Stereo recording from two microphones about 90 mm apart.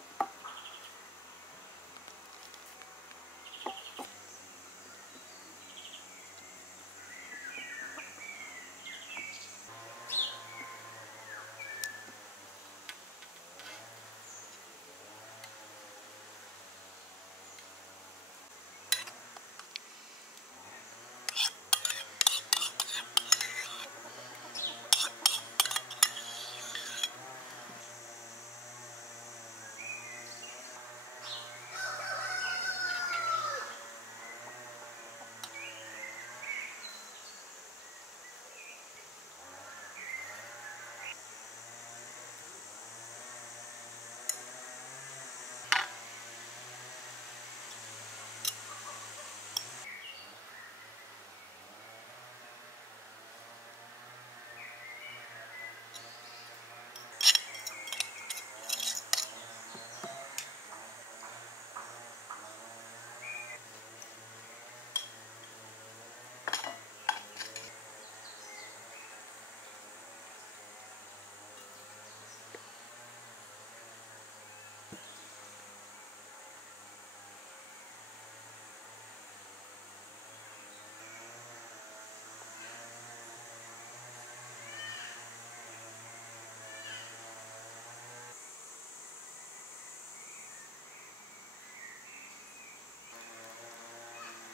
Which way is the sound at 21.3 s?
10° left (ahead or behind).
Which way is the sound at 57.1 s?
Centre (ahead or behind).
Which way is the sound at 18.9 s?
Centre (ahead or behind).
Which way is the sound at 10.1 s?
25° left (ahead or behind).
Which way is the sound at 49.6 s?
Centre (ahead or behind).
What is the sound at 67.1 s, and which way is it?
Stir, 35° left (ahead or behind).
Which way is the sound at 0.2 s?
Centre (ahead or behind).